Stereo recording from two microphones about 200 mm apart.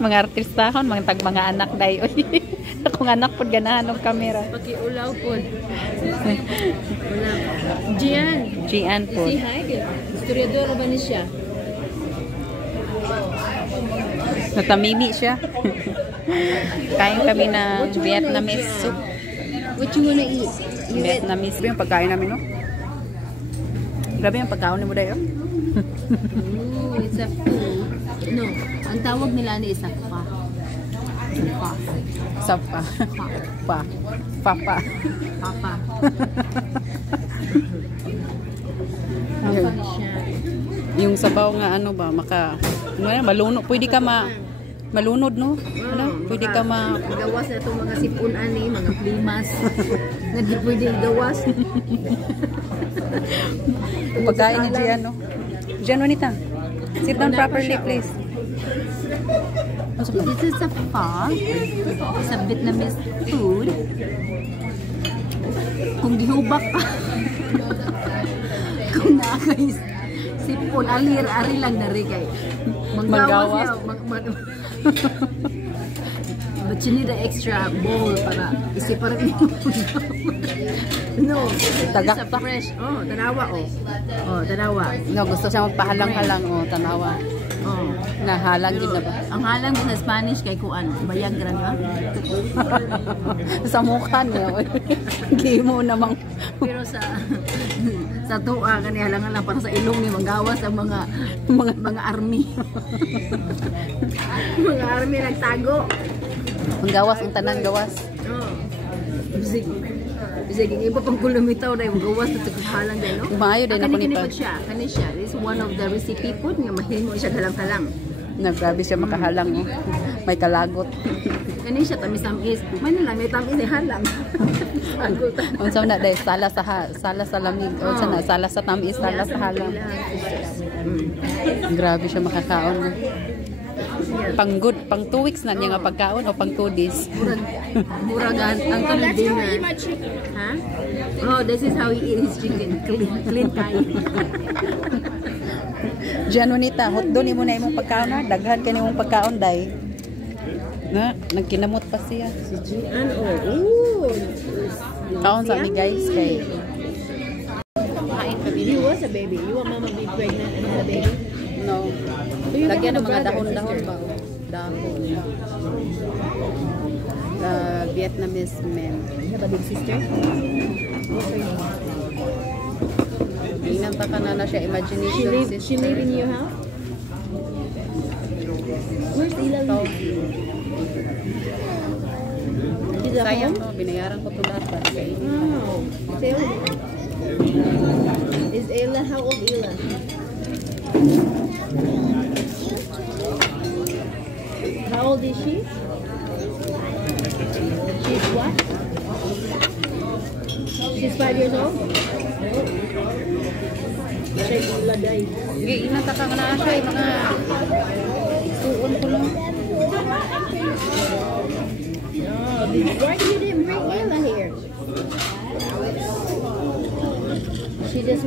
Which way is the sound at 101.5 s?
20° left (ahead or behind).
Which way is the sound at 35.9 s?
15° left (ahead or behind).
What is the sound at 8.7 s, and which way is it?
A woman's voice, 5° right (ahead or behind).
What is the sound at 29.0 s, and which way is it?
Speech, 10° left (ahead or behind).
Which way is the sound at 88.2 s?
20° left (ahead or behind).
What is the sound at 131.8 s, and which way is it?
Speech, 20° left (ahead or behind).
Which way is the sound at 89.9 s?
10° left (ahead or behind).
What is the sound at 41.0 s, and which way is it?
Speech, 30° left (ahead or behind).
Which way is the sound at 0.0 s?
Centre (ahead or behind).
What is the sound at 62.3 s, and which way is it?
A woman's voice, 20° left (ahead or behind).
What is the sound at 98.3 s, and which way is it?
Speech, centre (ahead or behind).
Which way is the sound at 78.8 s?
15° left (ahead or behind).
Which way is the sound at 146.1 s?
20° left (ahead or behind).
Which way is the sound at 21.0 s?
5° right (ahead or behind).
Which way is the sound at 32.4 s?
20° left (ahead or behind).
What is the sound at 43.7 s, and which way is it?
A woman's voice, 35° left (ahead or behind).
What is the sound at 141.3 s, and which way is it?
Speech, 5° left (ahead or behind).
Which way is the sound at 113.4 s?
20° left (ahead or behind).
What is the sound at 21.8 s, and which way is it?
Speech, 10° left (ahead or behind).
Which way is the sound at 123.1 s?
5° left (ahead or behind).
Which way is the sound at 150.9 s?
30° left (ahead or behind).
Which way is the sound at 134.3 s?
35° left (ahead or behind).